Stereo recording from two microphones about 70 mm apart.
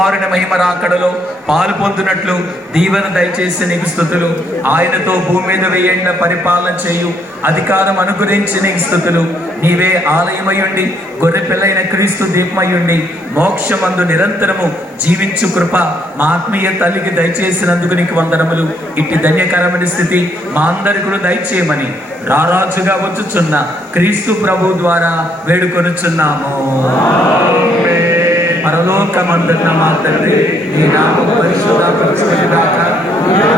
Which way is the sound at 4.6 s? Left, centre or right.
Right.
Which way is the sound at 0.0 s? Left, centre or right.
Centre.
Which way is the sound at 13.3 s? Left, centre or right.
Right.